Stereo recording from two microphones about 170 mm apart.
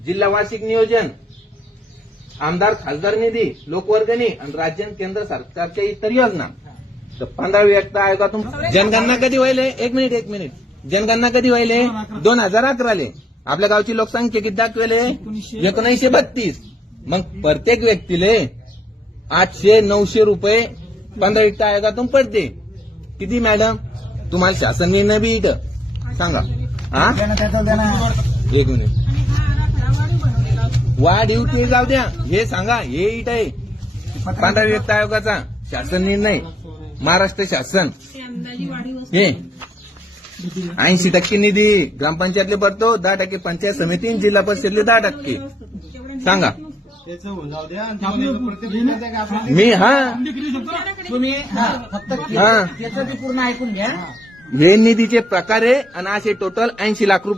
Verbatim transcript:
जिल्हा वार्षिक नियोजन, आमदार खासदार निधी, लोकवर्गणी आणि राज्य आणि केंद्र सरकारच्या इतर योजना. तर पंधरा व्यक्त आयोगातून जनगणना कधी व्हायले? एक मिनिट एक मिनिट जनगणना कधी व्हायले? दोन हजार अकराले. आपल्या गावची लोकसंख्या किती दाखवेले? एकोणीसशे बत्तीस. मग प्रत्येक व्यक्तीले आठशे नऊशे रुपये पंधरा वित्त आयोगातून पडते. किती मॅडम? तुम्हाला शासन निर्णय बी इथं सांगा. हा एक मिनिट वाढीव ते जाऊ द्या, हे सांगा. हे इट आहे पंधरा वित्त आयोगाचा शासन निर्णय महाराष्ट्र शासन. हे ऐंशी टक्के निधी ग्रामपंचायतले भरतो, दहा टक्के पंचायत समिती, जिल्हा परिषदले दहा टक्के. सांगा मी. हा तुम्ही फक्त पूर्ण ऐकून घ्या. हे निधीचे प्रकार आहे आणि असे टोटल ऐंशी लाख रुपये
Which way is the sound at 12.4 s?
20° left (ahead or behind).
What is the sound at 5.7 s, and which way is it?
A man's voice, 20° left (ahead or behind).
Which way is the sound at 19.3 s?
35° left (ahead or behind).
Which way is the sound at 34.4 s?
15° left (ahead or behind).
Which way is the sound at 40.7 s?
15° left (ahead or behind).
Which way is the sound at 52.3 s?
20° left (ahead or behind).